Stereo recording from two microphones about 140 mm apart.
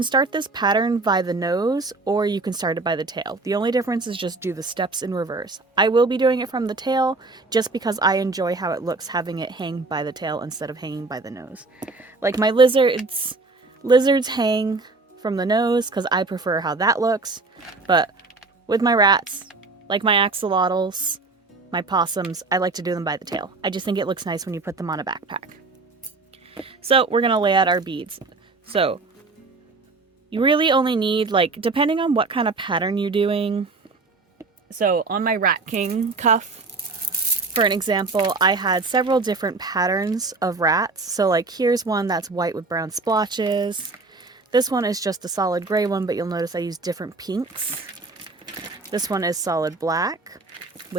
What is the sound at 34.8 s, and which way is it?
Speech, 85° right.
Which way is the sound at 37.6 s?
35° right (ahead or behind).